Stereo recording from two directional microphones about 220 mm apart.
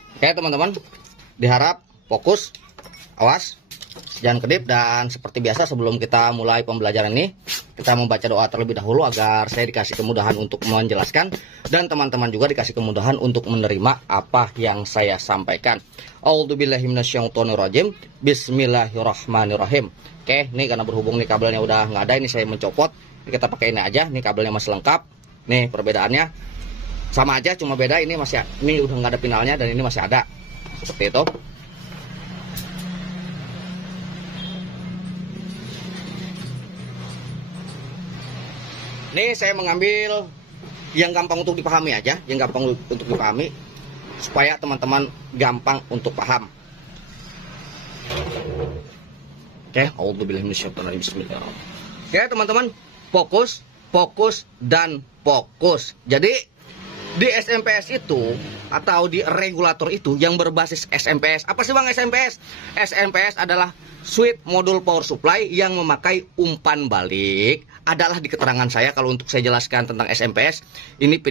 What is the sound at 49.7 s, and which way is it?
A man's voice, 45° right (ahead or behind).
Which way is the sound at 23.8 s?
30° right (ahead or behind).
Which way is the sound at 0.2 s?
30° right (ahead or behind).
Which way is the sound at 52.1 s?
45° right (ahead or behind).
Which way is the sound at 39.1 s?
35° right (ahead or behind).